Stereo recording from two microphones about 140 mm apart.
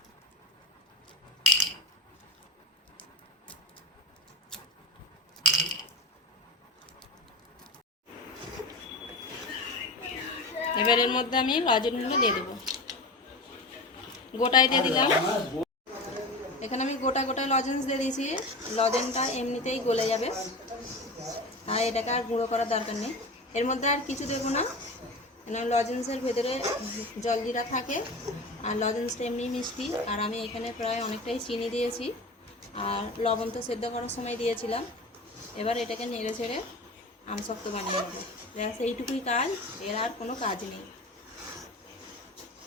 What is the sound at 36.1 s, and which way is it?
A woman's voice, 50° left (ahead or behind).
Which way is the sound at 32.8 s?
40° left (ahead or behind).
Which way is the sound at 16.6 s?
55° left (ahead or behind).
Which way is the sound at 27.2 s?
60° left (ahead or behind).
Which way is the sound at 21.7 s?
50° left (ahead or behind).